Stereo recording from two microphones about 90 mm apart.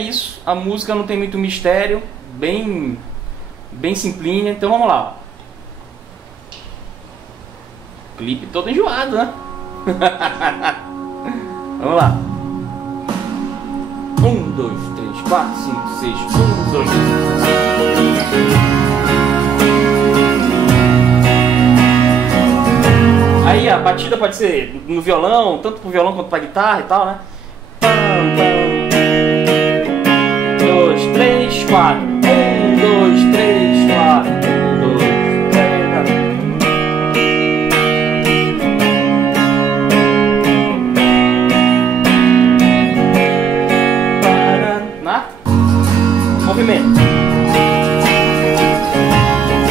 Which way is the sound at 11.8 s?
10° right (ahead or behind).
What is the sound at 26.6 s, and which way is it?
Speech, 5° right (ahead or behind).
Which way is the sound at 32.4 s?
5° left (ahead or behind).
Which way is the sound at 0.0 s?
15° right (ahead or behind).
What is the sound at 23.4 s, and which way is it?
Speech, 15° right (ahead or behind).